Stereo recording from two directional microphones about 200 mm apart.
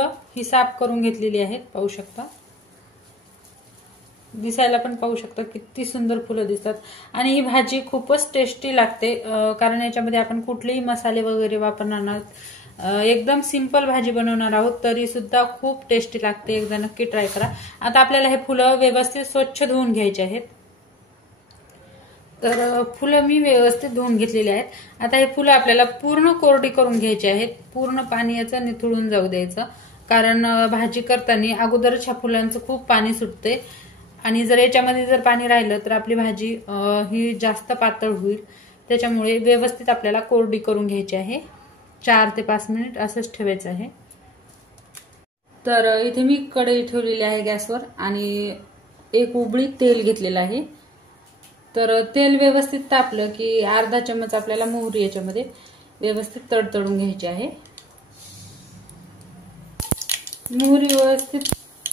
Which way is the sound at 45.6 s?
15° right (ahead or behind).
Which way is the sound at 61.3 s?
25° right (ahead or behind).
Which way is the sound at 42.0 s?
40° left (ahead or behind).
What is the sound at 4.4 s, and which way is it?
A woman's voice, 30° left (ahead or behind).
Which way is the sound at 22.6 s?
40° left (ahead or behind).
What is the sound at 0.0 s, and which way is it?
A woman's voice, 35° left (ahead or behind).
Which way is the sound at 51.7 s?
25° right (ahead or behind).